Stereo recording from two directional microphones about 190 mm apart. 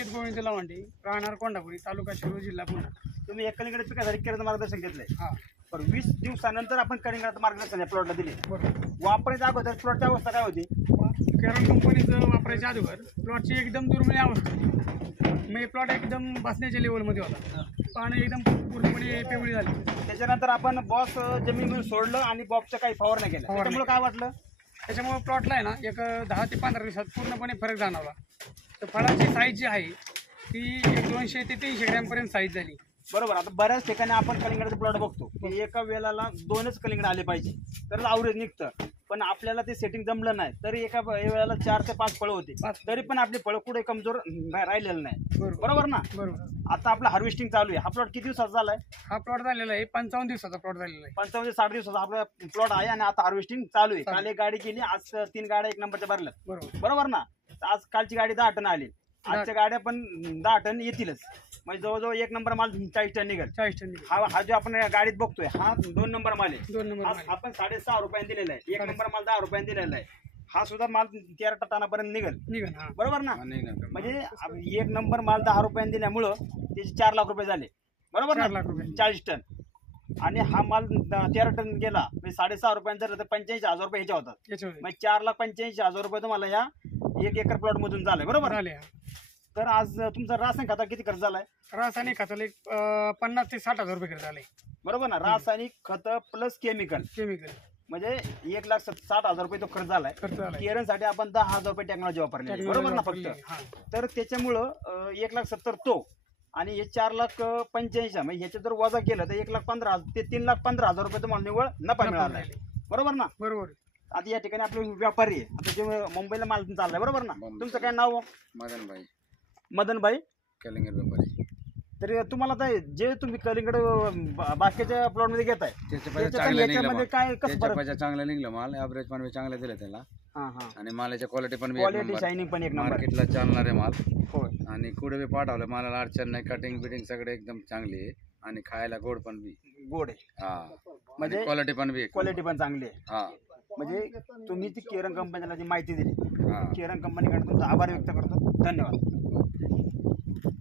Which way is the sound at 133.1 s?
5° right (ahead or behind).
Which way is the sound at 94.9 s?
25° left (ahead or behind).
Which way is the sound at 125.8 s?
Centre (ahead or behind).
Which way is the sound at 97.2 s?
10° right (ahead or behind).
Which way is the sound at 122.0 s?
10° left (ahead or behind).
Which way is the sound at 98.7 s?
15° left (ahead or behind).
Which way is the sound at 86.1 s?
10° left (ahead or behind).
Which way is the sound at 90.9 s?
25° left (ahead or behind).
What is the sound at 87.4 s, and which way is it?
Speech, 10° left (ahead or behind).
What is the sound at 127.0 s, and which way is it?
Speech, 10° left (ahead or behind).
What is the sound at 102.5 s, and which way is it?
Speech, centre (ahead or behind).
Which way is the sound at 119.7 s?
10° left (ahead or behind).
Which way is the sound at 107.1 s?
15° left (ahead or behind).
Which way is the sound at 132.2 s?
15° left (ahead or behind).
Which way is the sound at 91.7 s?
Centre (ahead or behind).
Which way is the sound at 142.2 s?
10° left (ahead or behind).